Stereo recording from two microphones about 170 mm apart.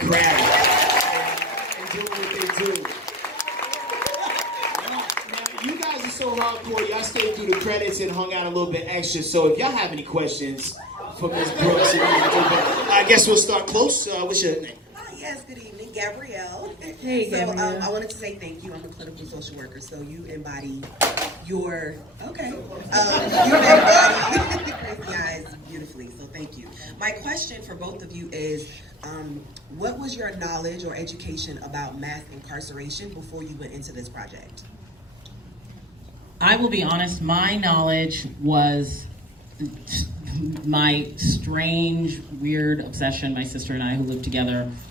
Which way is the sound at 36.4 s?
65° right (ahead or behind).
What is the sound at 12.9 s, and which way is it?
A man's voice, 55° right (ahead or behind).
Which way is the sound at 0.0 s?
55° right (ahead or behind).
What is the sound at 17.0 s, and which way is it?
A woman's voice, 75° right (ahead or behind).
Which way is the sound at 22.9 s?
80° right.